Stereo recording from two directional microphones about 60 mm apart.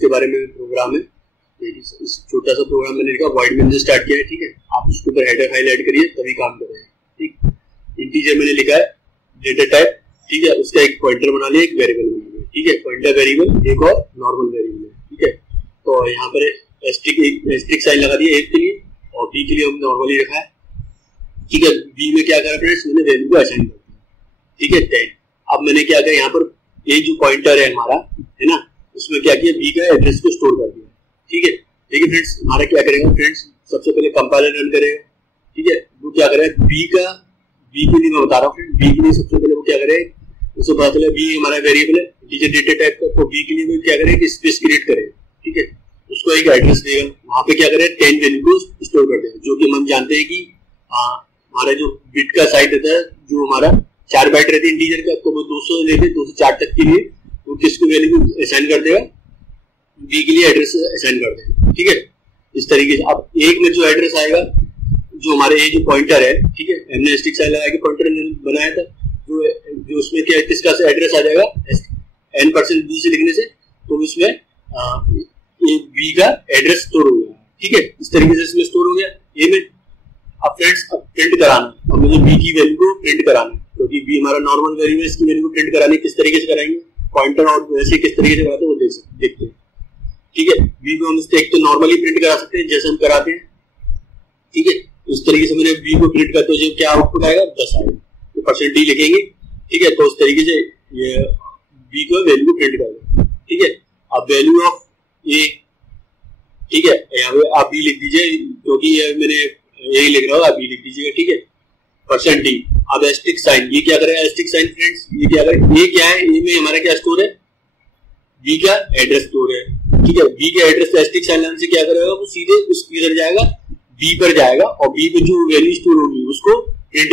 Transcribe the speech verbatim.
के बारे में प्रोग्राम है, छोटा सा प्रोग्राम मैंने लिखा, वॉइड मैंने स्टार्ट किया है, ठीक है। आप उसके ऊपर हेडर फाइल ऐड करिए तभी काम करेगा, ठीक। इंटीजर मैंने लिखा है, डेटा टाइप, ठीक है, उसका एक पॉइंटर बना लिया, एक वेरिएबल बना लिया, ठीक है। पॉइंटर वेरिएबल एक और नॉर्मल वेरिएबल है, ठीक है। तो यहाँ पर एस्ट्रिक एस्ट्रिक साइन लगा दिया एक के लिए और बी के लिए हमने नॉर्मली रखा है, ठीक है। बी में क्या करा फ्रेंड्स, मैंने वैल्यू को असाइन कर दिया, ठीक है, टेन। अब मैंने क्या किया, यहाँ पर ये जो पॉइंटर है हमारा, है ना, उसमें क्या किया, बी का एड्रेस को स्टोर कर दिया, ठीक है। देखिए फ्रेंड्स, हमारा क्या करेगा फ्रेंड्स, सबसे पहले कंपाइलर रन करेगा, ठीक है। वो क्या करेगा, बी का बी के लिए मैं बता रहा हूँ फ्रेंड्स, बी के लिए सबसे पहले वो क्या करेगा, उसको पता चला बी हमारा वेरिएबल है, इंटीजर डेटा टाइप का, तो बी के लिए वो क्या करेगा, स्पेस क्रिएट करेगा, ठीक है। उसको एक एड्रेस देगा, वहां पे क्या करेगा, टेन वैल्यू को स्टोर कर देगा, जो कि हम जानते हैं कि हमारा जो बिट का साइज रहता है, जो हमारा चार बाइट रहती है इंटीजर का, तो वो दो सौ लेके दो सौ चार तक के लिए वो किसको वैल्यू असाइन कर देगा, बी के लिए एड्रेस असाइन कर देगा, ठीक है। इस तरीके से अब एक में जो एड्रेस आएगा, जो हमारे ये जो पॉइंटर है, ठीक है, हमने स्टिक साइन लगा के पॉइंटर बनाया था, जो जो उसमें क्या किसका से एड्रेस आ जाएगा, एन परसेंट बी से लिखने से, तो उसमें ये बी का एड्रेस स्टोर हो गया, ठीक है। इस तरीके से इसमें स्टोर हो गया ए में। अब फ्रेंड्स, अब प्रिंट कराना, अब मुझे बी की वैल्यू को प्रिंट कराना, क्योंकि बी हमारा नॉर्मल वैल्यू है, इसकी वैल्यू को प्रिंट कराने किस तरीके से कराएंगे, पॉइंटर और वैसे किस तरीके से कराते हैं वो देख सकते देखते हैं, ठीक है। बी को हम एक तो नॉर्मली प्रिंट करा सकते हैं जैसे हम कराते हैं, ठीक है। उस तरीके से मैंने बी को प्रिंट करते हुए क्या आउटपुट आएगा, दस आएगा, तो परसेंट डी लिखेंगे, ठीक है। तो उस तरीके से ये बी को वैल्यू प्रिंट करेगा, ठीक है। अब वैल्यू ऑफ ए, ठीक है, यहाँ पे आप बी लिख दीजिए, क्योंकि मैंने यही लिख रहा हूँ, आप बी लिख दीजिएगा, ठीक है, परसेंट डी। अब एस्ट्रिक साइन, ये क्या करेगा, एस्ट्रिक साइन फ्रेंड्स, ये क्या करेगा, ये क्या है, ए में हमारा क्या स्टोर है, बी का एड्रेस स्टोर है, ठीक है। बी के एड्रेस एस्ट्रिक साइन लाइन से क्या करेगा, वो सीधे उस किधर जाएगा, बी पर जाएगा, और बी पे जो वैल्यू स्टोर होगी उसको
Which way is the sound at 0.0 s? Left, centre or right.
Centre.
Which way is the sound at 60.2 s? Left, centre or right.
Centre.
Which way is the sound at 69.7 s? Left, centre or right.
Centre.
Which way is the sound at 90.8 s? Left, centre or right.
Centre.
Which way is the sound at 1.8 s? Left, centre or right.
Centre.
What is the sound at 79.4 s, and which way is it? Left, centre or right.
A man's voice, centre.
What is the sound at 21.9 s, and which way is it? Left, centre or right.
A man's voice, centre.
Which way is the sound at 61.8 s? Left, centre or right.
Centre.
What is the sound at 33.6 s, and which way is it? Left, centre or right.
Speech, centre.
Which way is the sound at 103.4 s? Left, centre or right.
Centre.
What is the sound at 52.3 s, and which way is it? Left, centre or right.
A man's voice, centre.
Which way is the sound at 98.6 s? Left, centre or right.
Centre.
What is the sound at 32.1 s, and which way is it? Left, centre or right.
A man's voice, centre.